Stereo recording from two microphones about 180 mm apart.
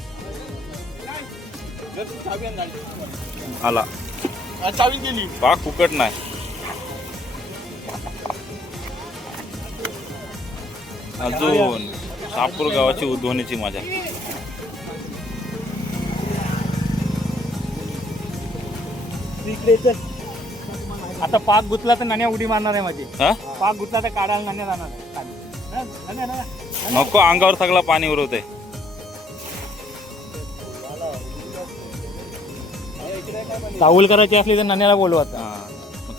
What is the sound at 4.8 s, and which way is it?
Speech, 25° right (ahead or behind).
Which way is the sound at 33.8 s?
35° left (ahead or behind).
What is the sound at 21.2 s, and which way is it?
Speech, 20° left (ahead or behind).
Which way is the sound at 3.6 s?
10° right (ahead or behind).